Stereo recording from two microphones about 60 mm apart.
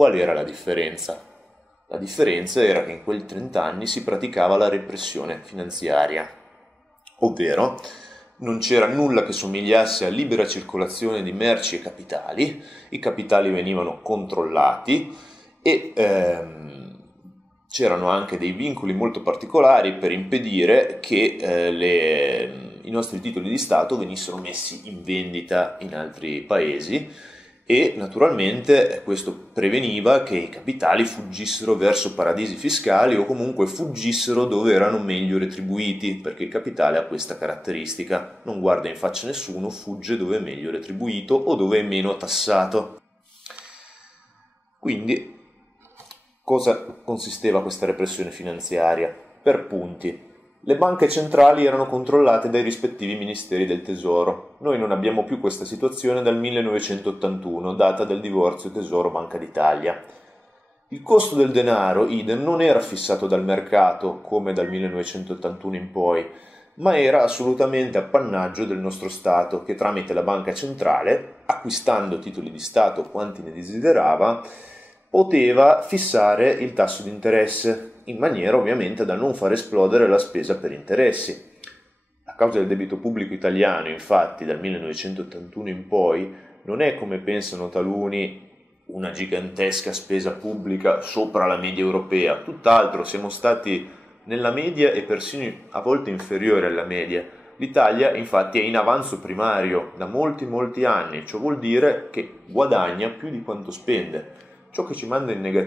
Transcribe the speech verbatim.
Qual era la differenza? La differenza era che in quei trent'anni si praticava la repressione finanziaria, ovvero non c'era nulla che somigliasse a libera circolazione di merci e capitali, i capitali venivano controllati e ehm, c'erano anche dei vincoli molto particolari per impedire che eh, le, i nostri titoli di Stato venissero messi in vendita in altri paesi e naturalmente questo preveniva che i capitali fuggissero verso paradisi fiscali o comunque fuggissero dove erano meglio retribuiti, perché il capitale ha questa caratteristica, non guarda in faccia nessuno, fugge dove è meglio retribuito o dove è meno tassato. Quindi cosa consisteva questa repressione finanziaria? Per punti. Le banche centrali erano controllate dai rispettivi ministeri del tesoro. Noi non abbiamo più questa situazione dal millenovecentottantuno, data del divorzio Tesoro-Banca d'Italia. Il costo del denaro, idem, non era fissato dal mercato, come dal millenovecentottantuno in poi, ma era assolutamente appannaggio del nostro Stato, che tramite la banca centrale, acquistando titoli di Stato quanti ne desiderava, poteva fissare il tasso di interesse, in maniera ovviamente da non far esplodere la spesa per interessi. A causa del debito pubblico italiano, infatti, dal millenovecentottantuno in poi, non è come pensano taluni una gigantesca spesa pubblica sopra la media europea, tutt'altro, siamo stati nella media e persino a volte inferiore alla media. L'Italia infatti è in avanzo primario da molti molti anni, ciò vuol dire che guadagna più di quanto spende. Ciò che ci manda in negativo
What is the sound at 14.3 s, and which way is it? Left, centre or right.
Speech, centre.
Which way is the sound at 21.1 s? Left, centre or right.
Centre.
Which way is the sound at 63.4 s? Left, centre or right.
Centre.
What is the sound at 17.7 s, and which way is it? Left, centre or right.
Speech, centre.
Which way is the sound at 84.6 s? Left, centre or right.
Centre.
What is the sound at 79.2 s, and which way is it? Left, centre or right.
Speech, right.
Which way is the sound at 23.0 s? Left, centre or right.
Centre.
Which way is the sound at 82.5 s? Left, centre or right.
Centre.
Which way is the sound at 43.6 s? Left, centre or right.
Centre.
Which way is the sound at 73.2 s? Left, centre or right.
Right.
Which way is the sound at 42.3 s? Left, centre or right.
Centre.